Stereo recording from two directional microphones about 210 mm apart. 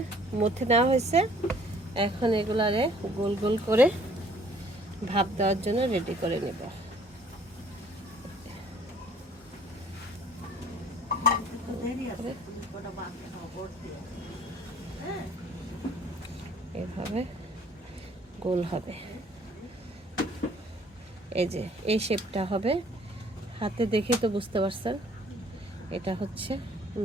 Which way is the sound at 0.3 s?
35° right (ahead or behind).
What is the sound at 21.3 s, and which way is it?
A woman's voice, 30° right (ahead or behind).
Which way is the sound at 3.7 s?
10° right (ahead or behind).